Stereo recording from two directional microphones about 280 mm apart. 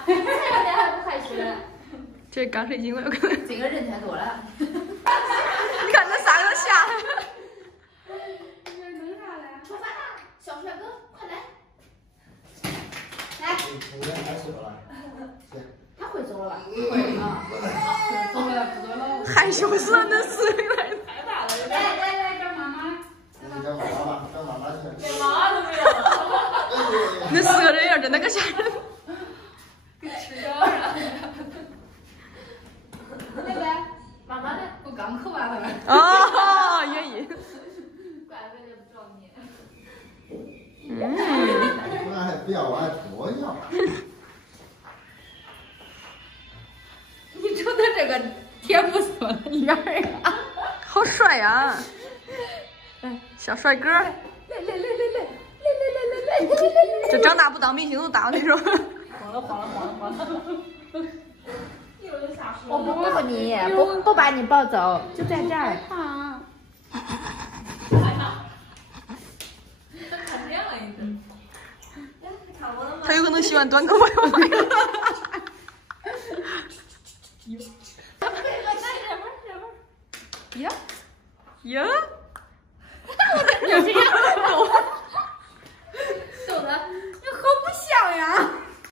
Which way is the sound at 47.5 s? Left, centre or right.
Centre.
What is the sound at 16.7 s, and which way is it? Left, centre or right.
Speech, centre.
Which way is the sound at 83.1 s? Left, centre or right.
Centre.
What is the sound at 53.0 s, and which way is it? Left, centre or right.
A woman's voice, centre.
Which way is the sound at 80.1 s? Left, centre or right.
Centre.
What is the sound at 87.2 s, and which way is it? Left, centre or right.
Chuckle, centre.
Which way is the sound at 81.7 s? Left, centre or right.
Centre.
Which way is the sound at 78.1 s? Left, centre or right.
Centre.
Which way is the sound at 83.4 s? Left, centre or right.
Centre.